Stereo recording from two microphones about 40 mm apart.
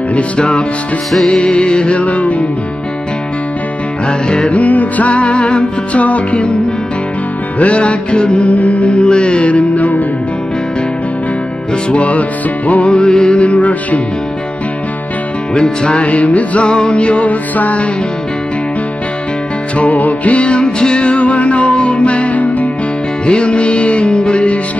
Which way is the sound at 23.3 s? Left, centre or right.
Left.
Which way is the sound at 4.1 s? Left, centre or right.
Left.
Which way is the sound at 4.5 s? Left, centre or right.
Left.